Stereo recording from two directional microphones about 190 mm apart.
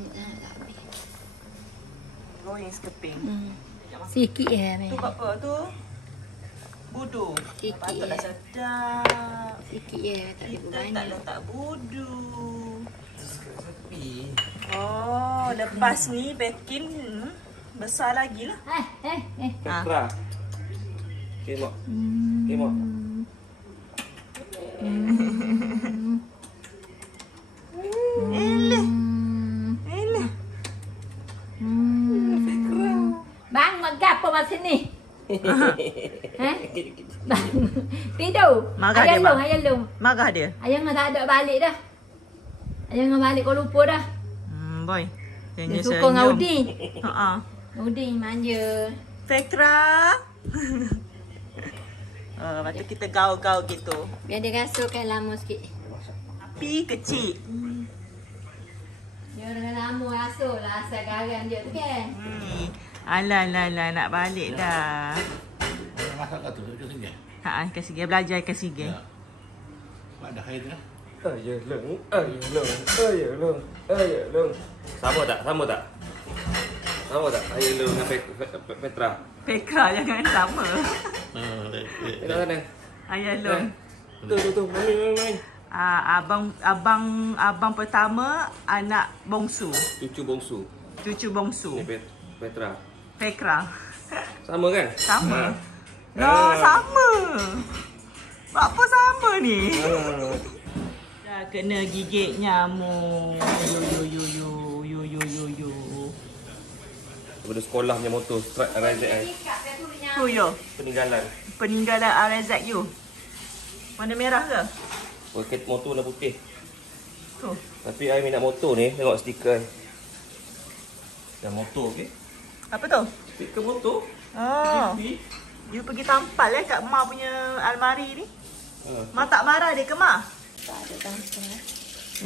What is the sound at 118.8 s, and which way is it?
Speech, centre (ahead or behind).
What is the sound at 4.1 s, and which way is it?
A woman's voice, 55° left (ahead or behind).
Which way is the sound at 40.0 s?
20° left (ahead or behind).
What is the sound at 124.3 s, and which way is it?
Speech, 5° left (ahead or behind).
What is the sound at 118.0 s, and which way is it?
Speech, 25° right (ahead or behind).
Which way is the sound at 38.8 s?
20° left (ahead or behind).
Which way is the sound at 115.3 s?
40° right (ahead or behind).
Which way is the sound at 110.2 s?
5° left (ahead or behind).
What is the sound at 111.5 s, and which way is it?
Speech, 5° left (ahead or behind).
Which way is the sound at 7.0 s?
Centre (ahead or behind).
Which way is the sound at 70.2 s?
5° right (ahead or behind).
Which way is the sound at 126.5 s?
10° left (ahead or behind).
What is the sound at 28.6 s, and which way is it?
Babbling, 15° left (ahead or behind).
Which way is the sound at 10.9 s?
Centre (ahead or behind).